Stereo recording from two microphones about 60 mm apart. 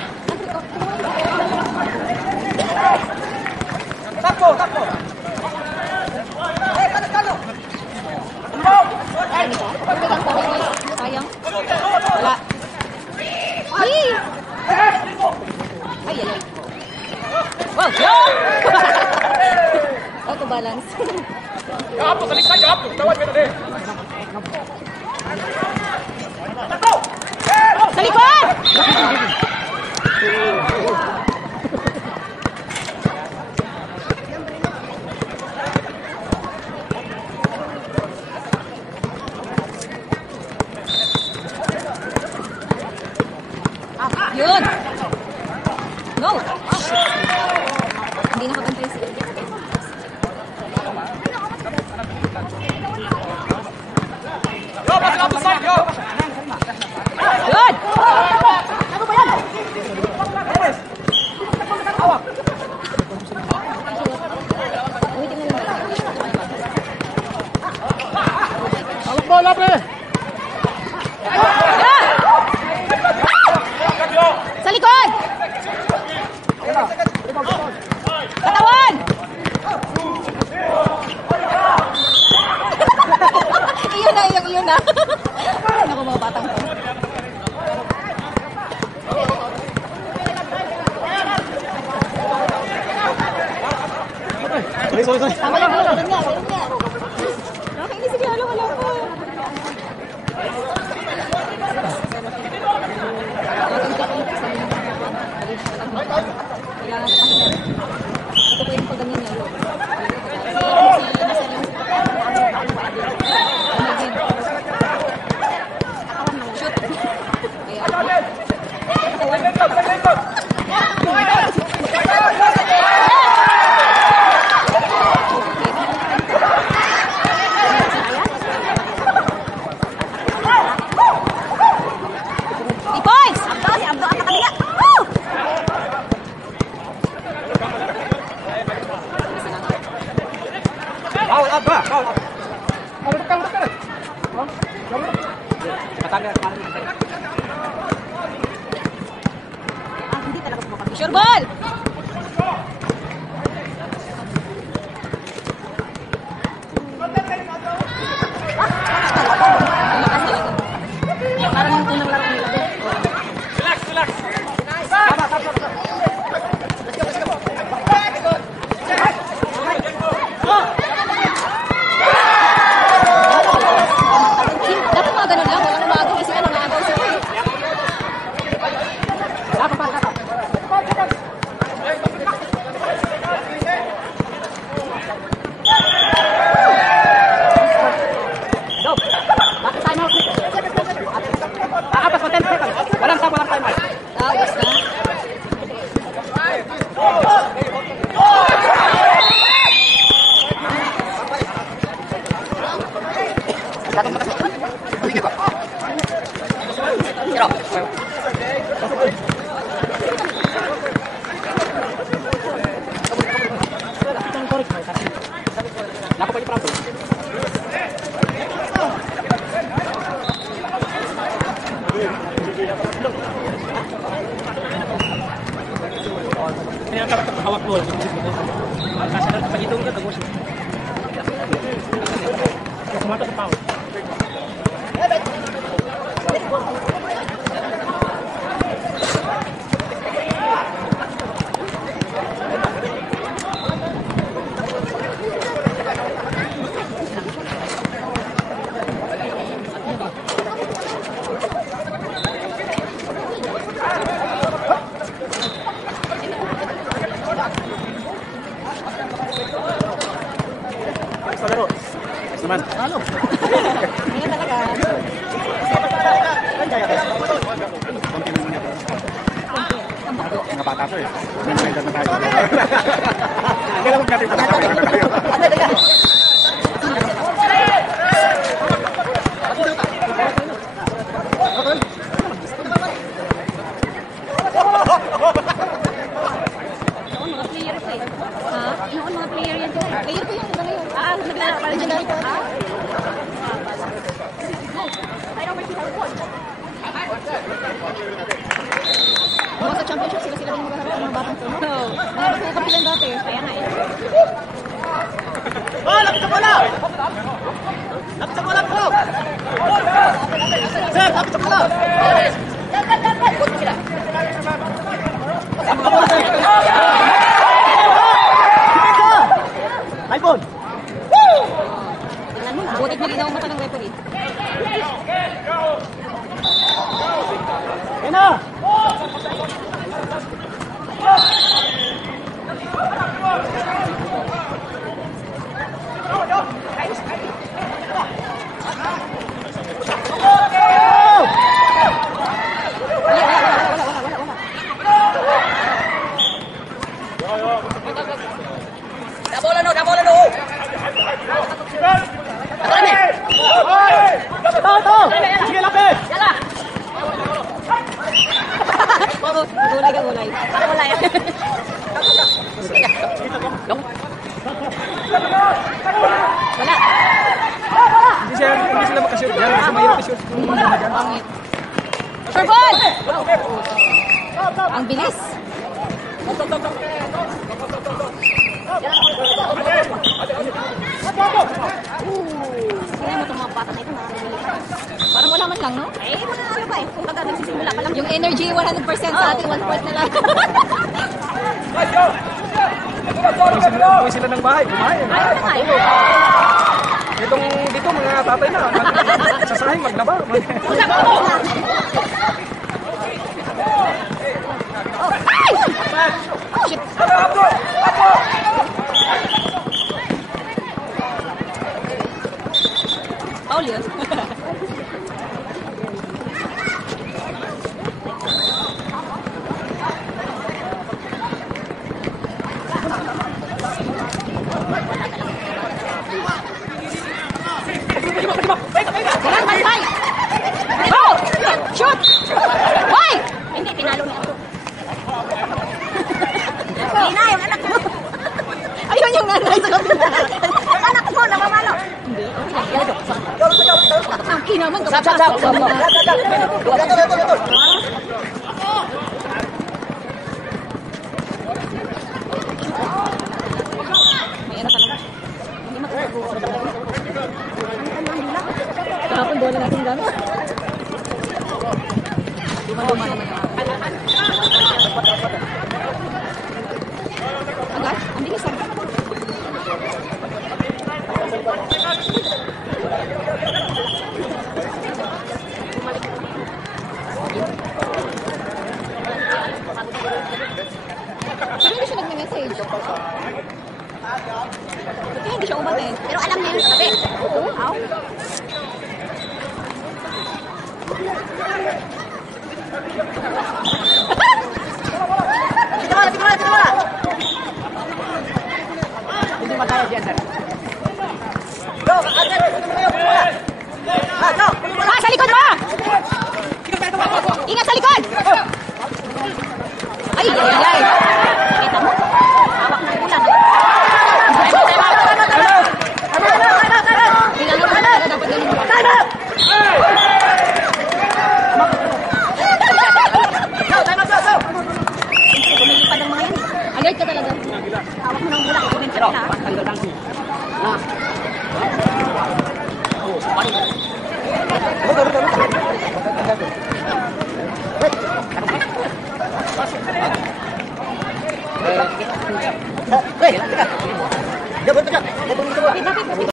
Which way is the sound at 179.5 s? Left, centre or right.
Centre.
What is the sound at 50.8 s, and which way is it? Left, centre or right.
Run, centre.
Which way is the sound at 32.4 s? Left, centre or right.
Centre.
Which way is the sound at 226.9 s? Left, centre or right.
Centre.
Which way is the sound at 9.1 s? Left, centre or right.
Centre.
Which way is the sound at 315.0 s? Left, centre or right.
Centre.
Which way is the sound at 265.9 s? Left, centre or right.
Centre.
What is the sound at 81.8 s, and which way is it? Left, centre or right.
Basketball bounce, centre.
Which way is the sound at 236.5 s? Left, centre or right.
Centre.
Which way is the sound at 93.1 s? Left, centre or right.
Centre.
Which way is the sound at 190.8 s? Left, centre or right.
Centre.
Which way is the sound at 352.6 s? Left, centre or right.
Centre.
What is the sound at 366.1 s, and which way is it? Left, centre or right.
Chatter, centre.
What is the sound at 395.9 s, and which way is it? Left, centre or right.
Speech, centre.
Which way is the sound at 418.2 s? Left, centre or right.
Centre.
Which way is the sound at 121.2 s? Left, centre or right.
Centre.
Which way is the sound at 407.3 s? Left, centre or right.
Centre.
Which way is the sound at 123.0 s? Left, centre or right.
Centre.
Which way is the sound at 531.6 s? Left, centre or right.
Centre.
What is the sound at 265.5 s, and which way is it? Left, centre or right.
Chatter, centre.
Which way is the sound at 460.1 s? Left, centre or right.
Centre.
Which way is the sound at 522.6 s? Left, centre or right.
Centre.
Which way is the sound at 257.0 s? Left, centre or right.
Centre.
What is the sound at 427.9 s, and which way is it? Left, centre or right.
Chatter, centre.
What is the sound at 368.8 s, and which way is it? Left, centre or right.
Speech, centre.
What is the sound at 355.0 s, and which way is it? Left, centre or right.
Chatter, centre.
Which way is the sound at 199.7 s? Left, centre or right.
Centre.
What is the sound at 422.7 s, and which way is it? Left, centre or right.
Run, centre.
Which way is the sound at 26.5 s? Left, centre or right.
Centre.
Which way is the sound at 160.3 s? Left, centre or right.
Centre.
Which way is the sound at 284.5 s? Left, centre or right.
Centre.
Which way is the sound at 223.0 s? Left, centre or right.
Centre.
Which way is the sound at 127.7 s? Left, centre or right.
Centre.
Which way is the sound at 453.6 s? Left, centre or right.
Centre.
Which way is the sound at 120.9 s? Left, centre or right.
Centre.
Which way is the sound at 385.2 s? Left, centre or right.
Centre.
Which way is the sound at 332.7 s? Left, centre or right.
Centre.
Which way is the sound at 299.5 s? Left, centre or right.
Centre.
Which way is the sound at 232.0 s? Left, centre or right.
Centre.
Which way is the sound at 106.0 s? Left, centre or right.
Centre.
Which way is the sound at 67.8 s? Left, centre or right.
Centre.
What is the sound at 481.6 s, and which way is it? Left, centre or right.
Chatter, centre.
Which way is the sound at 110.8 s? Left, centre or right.
Centre.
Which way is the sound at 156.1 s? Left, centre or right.
Right.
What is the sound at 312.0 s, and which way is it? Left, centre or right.
Chatter, centre.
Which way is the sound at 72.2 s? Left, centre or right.
Centre.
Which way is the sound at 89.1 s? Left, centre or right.
Centre.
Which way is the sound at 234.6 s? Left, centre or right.
Centre.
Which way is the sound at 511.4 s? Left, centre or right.
Left.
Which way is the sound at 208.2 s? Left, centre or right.
Centre.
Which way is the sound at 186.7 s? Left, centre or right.
Left.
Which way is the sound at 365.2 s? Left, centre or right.
Left.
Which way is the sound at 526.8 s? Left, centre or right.
Centre.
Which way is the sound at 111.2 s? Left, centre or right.
Centre.